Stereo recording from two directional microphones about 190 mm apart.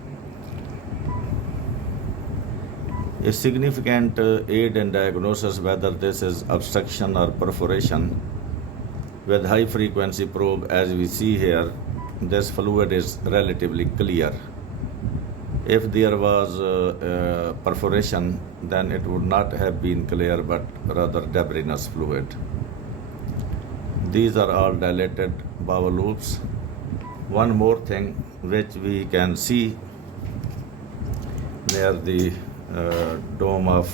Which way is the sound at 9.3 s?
70° right (ahead or behind).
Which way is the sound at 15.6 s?
55° right (ahead or behind).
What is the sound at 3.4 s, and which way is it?
Speech, 50° right (ahead or behind).